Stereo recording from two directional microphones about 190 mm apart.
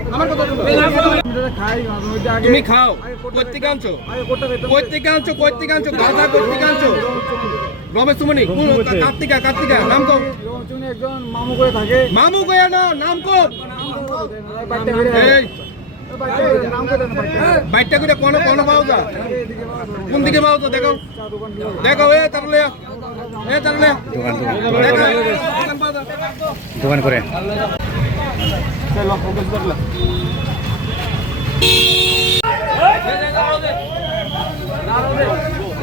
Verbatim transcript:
তুমি খাও কোথেকে আনছো কোথেকে আনছো কোথেকে আনছো গাধা কোথেকে আনছো রমেশ সুমনি কার্তিকা কার্তিকা নাম কো একজন মামু কয়ে থাকে মামু কয়ে না নাম কো এই বাইকটা করে কোন কোন পাওদা কোন দিকে পাওদা দেখো দেখো এ তাহলে এ তাহলে দোকান দোকান দোকান করে চলো ফোকাস করলা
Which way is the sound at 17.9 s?
90° left.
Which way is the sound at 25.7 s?
75° left (ahead or behind).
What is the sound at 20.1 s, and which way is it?
Speech, 90° left.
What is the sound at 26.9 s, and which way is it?
Speech, 5° left (ahead or behind).